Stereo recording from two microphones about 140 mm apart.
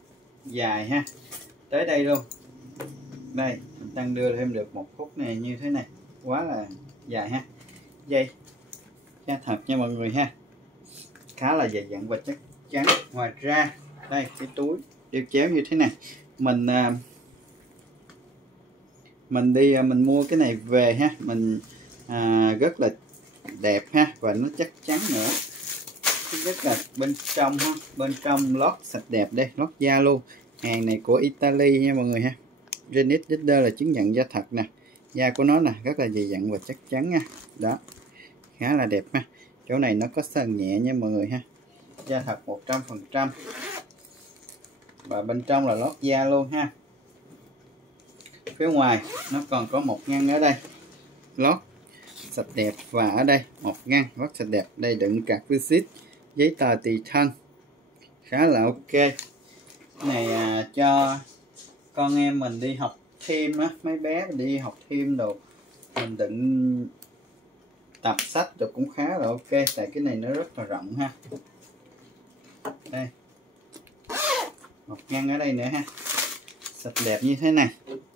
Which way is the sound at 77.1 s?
60° right (ahead or behind).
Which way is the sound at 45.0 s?
45° right (ahead or behind).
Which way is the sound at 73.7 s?
20° right (ahead or behind).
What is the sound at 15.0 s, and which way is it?
Speech, 70° right (ahead or behind).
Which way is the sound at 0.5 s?
50° right (ahead or behind).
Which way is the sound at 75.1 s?
45° right (ahead or behind).